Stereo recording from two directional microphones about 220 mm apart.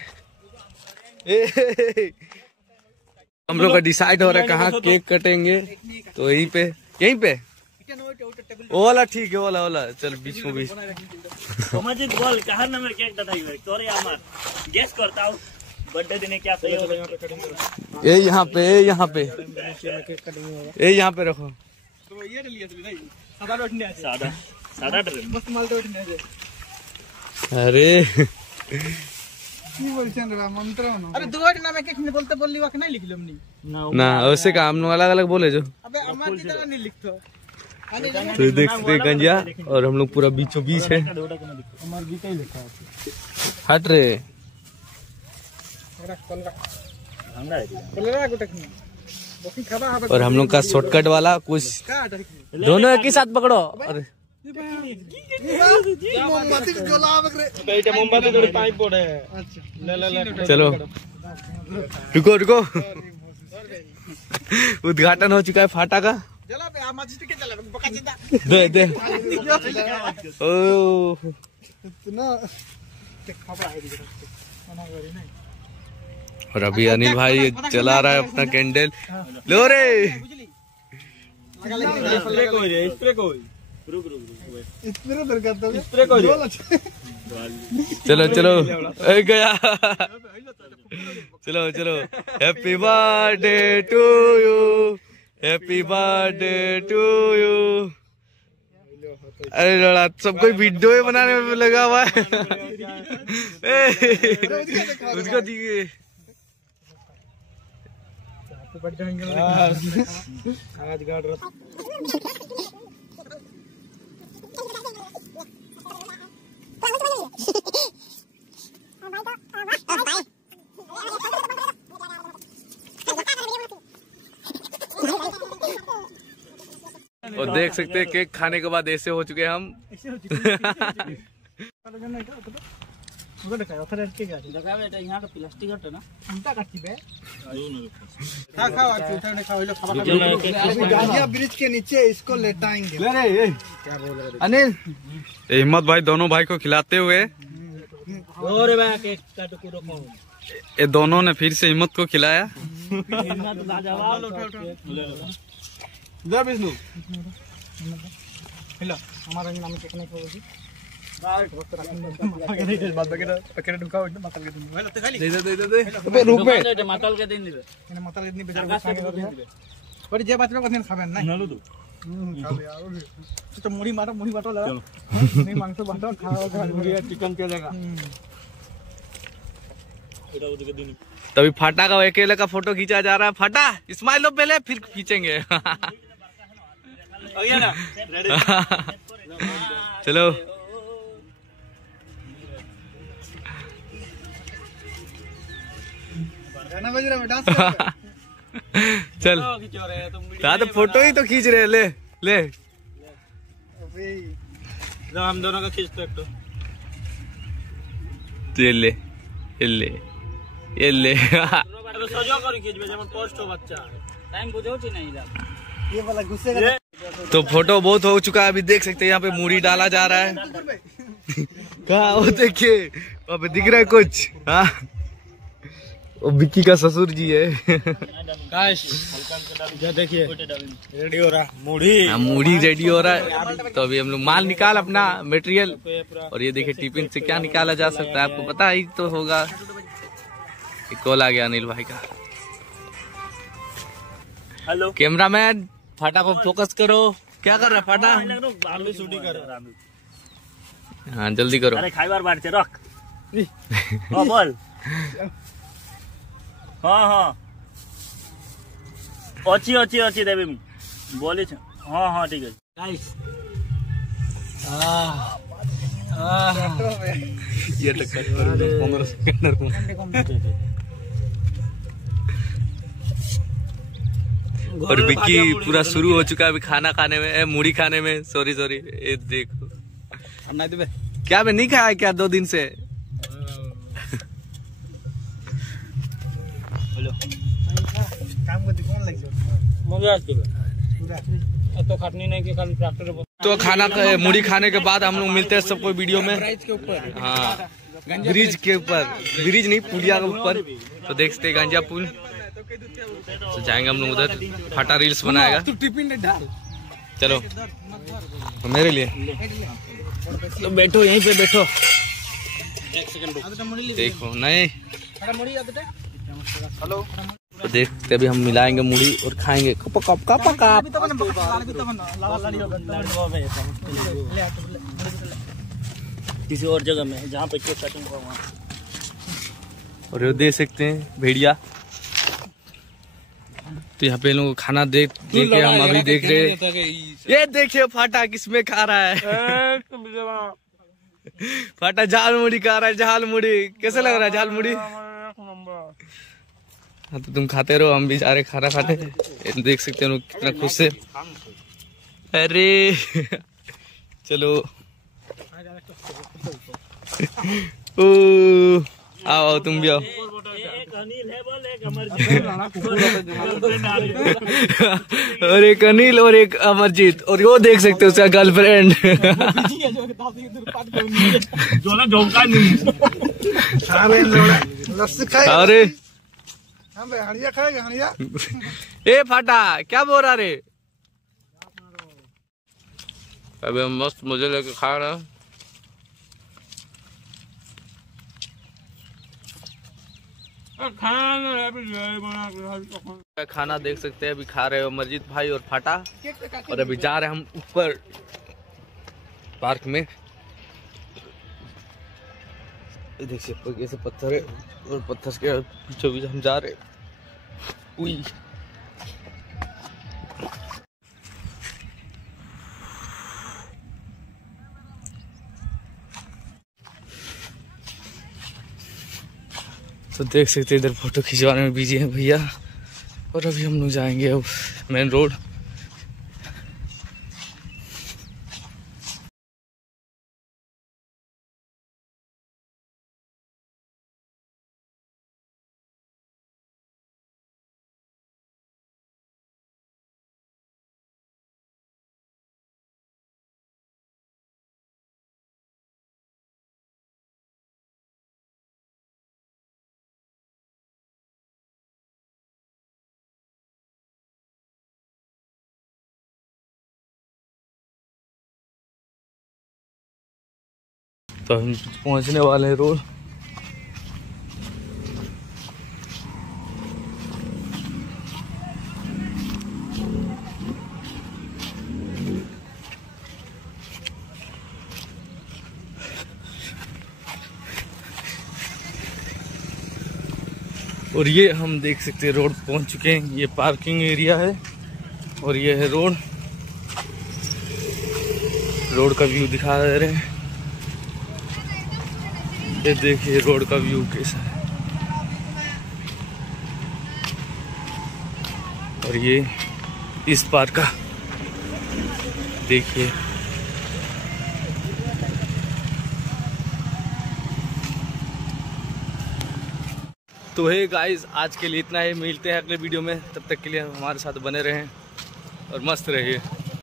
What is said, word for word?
हम लोग का डिसाइड हो रहा है कहाँ केक कटेंगे, तो यहीं पे यहीं पे वो वाला ठीक है, वाला वाला चल बीच में बीच बोल कहाँ ना मेरे केक कटाई हुई तो यार गेस करता हूँ बर्थडे दिन क्या सही होगा। ये यहाँ पे ये यहाँ पे ये यहाँ पे रखो। सादा सादा अरे अरे दो ना मैं किसने बोलते बोल लिवा के नहीं लिख लो हमनी ना वैसे काम अलग अलग बोले जो अबे अमर की तरह नहीं लिखतो। तो देखते गंजा और हम लोग पूरा बीचों बीच है। अमर गीता ही लिखा है हट रे और हम लोग का शॉर्टकट वाला कुछ दोनों एक ही साथ पकड़ो। अरे चलो रुको रुको उद्घाटन हो चुका है फाटा का। दे दे ओ और अभी अनिल भाई चला रहा है अपना कैंडल। लो रे चलो चलो गया चलो चलो happy birthday to you happy birthday to you. अरे लड़ा सबको वीडियो बनाने में लगा हुआ है उसको दिए आज गाड़ रहा और देख सकते हैं केक खाने के बाद ऐसे हो चुके हैं हम। ब्रिज के नीचे इसको लेटाएंगे। अनिल हिम्मत भाई दोनों भाई को खिलाते हुए ये दोनों ने फिर से हिम्मत को खिलाया। विष्णु हमारा नाम कितने को मुड़ी बाटो मुड़ी बाटो मांस बाटो चिकन के जगह। तभी फाटा का अकेले का फोटो खींचा जा रहा है। फाटा स्माइल लो पहले फिर खींचेंगे। चलो चल तो फोटो ही तो खींच रहे ले ले हम दोनों का खींचते तो ले ले ये ले सजो कर खींचबे जब पोस्ट हो बच्चा टाइम बुझो छी नहीं ये वाला गुस्से का। तो फोटो बहुत हो चुका है। अभी देख सकते हैं यहाँ पे मूड़ी डाला जा रहा है। कहाँ वो देखिए अब दिख रहा है कुछ। हाँ वो विक्की का ससुर जी है। काश देखिए रेडी हो रहा मूढ़ी मूढ़ी रेडी हो रहा है। तो अभी हम लोग माल निकाल अपना मटेरियल और ये देखिए टिफिन से क्या निकाला जा सकता है आपको पता ही तो होगा। कॉल आ गया अनिल भाई का। हेलो कैमरामैन फाटा को फोकस करो। क्या कर रहा है फाटा? शूटिंग कर रहा है। हाँ जल्दी करो। अरे खाइबार बांट रख बोल। हाँ हाँ अच्छी अच्छी अच्छी देवी मुझे बोली हाँ हाँ ठीक है गाइस ये पंद्रह सेकंड और विक्की पूरा शुरू हो चुका है अभी खाना खाने में, मुड़ी खाने में। सॉरी सॉरी ये देखो क्या मैं नहीं खाया क्या दो दिन से। हेलो काम को कौन लग मुझे आज तो खटनी नहीं के खाली ट्रैक्टर। तो खाना मुड़ी खाने के बाद हम लोग मिलते हैं सबको वीडियो में के ऊपर। हाँ ब्रिज के ऊपर, ब्रिज नहीं पुलिया के ऊपर। तो देखते गांजा पुल तो जाएंगे हम लोग उधर, फटा रील्स बनाएगा। चलो तो मेरे लिए तो बैठो यहीं पे बैठो। देखो नहीं हेलो तो देखते अभी हम मिलाएंगे मुड़ी और खाएंगे कप कप कप कप। किसी और जगह में जहाँ पे केक कटिंग हुआ वहाँ। और ये देख सकते हैं भेड़िया। तो यहाँ पे लोग खाना देख देख के हम अभी देख रहे। ये देखिए फाटा किसमें खा रहा है। फाटा झाल मुड़ी खा रहा है, झाल मुड़ी। कैसे लग रहा है झाल मुड़ी? हाँ तो तुम खाते रहो, हम भी जा रहे खाना खाने। देख सकते हैं लोग कितना खुश से। अरे चलो ओ आओ आओ तुम भी आओ। और एक अनिल और एक अमरजीत और वो देख सकते हो उसका गर्लफ्रेंड। अरे ए फाटा क्या बोल रहा रे? अबे हम मस्त मजे लेके खा रहे हैं। खाना देख सकते हैं अभी खा रहे हो अमरजीत भाई और फाटा। और अभी जा रहे हैं हम ऊपर पार्क में। देख सकते ऐसे पत्थर है और पत्थर के बीचों बीच हम जा रहे हैं। तो देख सकते इधर फोटो खिंचवाने में बिजी हैं भैया। और अभी हम लोग जाएंगे अब मेन रोड। तो हम पहुंचने वाले हैं रोड। और ये हम देख सकते हैं रोड पहुंच चुके हैं। ये पार्किंग एरिया है और ये है रोड। रोड का व्यू दिखा दे रहे हैं। ये देखिए रोड का व्यू कैसा है। और ये इस पार का देखिए। तो है गाइस आज के लिए इतना ही। मिलते हैं अगले वीडियो में, तब तक के लिए हमारे साथ बने रहें और मस्त रहिए।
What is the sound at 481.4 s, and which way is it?
Speech, 10° left (ahead or behind).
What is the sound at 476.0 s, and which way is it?
Rub, 20° left (ahead or behind).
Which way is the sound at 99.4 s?
5° left (ahead or behind).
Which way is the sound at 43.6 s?
20° left (ahead or behind).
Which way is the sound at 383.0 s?
Centre (ahead or behind).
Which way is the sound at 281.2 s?
5° left (ahead or behind).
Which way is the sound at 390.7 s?
35° right (ahead or behind).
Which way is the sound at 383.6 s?
Centre (ahead or behind).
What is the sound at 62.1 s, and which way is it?
Speech, centre (ahead or behind).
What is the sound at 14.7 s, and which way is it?
Speech, 45° left (ahead or behind).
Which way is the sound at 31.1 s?
Centre (ahead or behind).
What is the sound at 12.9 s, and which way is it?
A man's voice, 10° left (ahead or behind).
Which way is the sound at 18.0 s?
20° left (ahead or behind).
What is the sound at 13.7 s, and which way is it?
Speech, 35° left (ahead or behind).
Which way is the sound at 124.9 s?
10° right (ahead or behind).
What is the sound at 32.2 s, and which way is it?
Speech, 20° left (ahead or behind).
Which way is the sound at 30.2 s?
40° right (ahead or behind).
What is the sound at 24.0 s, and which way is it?
Speech, 10° left (ahead or behind).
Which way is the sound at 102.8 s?
20° left (ahead or behind).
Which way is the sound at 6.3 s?
5° left (ahead or behind).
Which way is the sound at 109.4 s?
55° left (ahead or behind).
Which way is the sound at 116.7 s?
15° right (ahead or behind).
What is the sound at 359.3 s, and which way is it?
Speech, centre (ahead or behind).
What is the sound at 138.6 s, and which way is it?
A man's voice, 30° left (ahead or behind).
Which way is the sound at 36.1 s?
45° left (ahead or behind).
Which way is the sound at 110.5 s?
55° left (ahead or behind).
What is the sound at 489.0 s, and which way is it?
Speech, 10° left (ahead or behind).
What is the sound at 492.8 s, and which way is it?
Speech, 10° left (ahead or behind).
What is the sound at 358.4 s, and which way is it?
Speech, 60° left (ahead or behind).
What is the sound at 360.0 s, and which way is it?
A man's voice, 20° left (ahead or behind).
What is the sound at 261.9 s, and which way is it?
Speech, 5° left (ahead or behind).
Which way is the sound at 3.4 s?
10° left (ahead or behind).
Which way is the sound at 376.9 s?
25° right (ahead or behind).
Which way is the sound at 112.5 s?
5° left (ahead or behind).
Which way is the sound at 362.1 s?
5° right (ahead or behind).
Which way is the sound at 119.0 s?
15° left (ahead or behind).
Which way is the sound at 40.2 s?
25° left (ahead or behind).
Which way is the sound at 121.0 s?
15° left (ahead or behind).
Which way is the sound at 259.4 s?
5° right (ahead or behind).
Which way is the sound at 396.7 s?
5° right (ahead or behind).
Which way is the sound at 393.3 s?
Centre (ahead or behind).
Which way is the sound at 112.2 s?
15° right (ahead or behind).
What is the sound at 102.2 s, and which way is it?
A man's voice, 25° left (ahead or behind).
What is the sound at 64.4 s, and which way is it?
Speech, 5° left (ahead or behind).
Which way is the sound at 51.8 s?
10° left (ahead or behind).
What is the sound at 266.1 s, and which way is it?
Speech, 20° left (ahead or behind).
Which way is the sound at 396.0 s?
20° right (ahead or behind).